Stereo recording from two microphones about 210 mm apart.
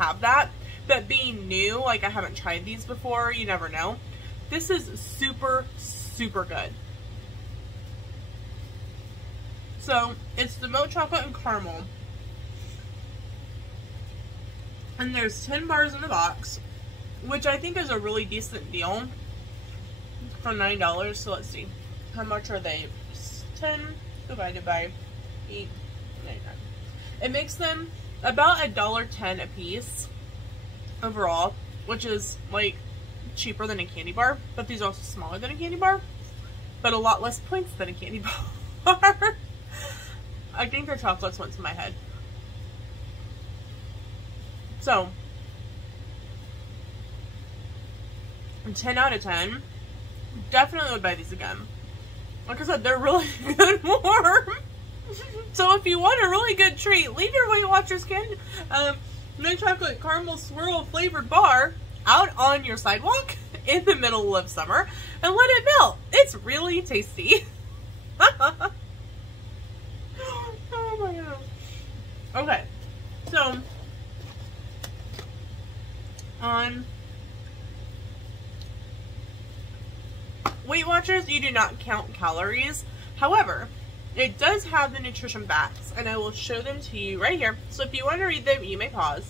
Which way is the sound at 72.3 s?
10° right (ahead or behind).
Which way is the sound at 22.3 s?
15° right (ahead or behind).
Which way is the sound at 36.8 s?
10° right (ahead or behind).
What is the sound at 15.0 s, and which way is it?
Speech, 15° right (ahead or behind).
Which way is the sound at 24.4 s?
15° right (ahead or behind).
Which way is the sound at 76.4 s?
10° right (ahead or behind).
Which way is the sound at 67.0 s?
10° right (ahead or behind).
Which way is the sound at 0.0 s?
5° right (ahead or behind).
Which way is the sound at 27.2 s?
15° right (ahead or behind).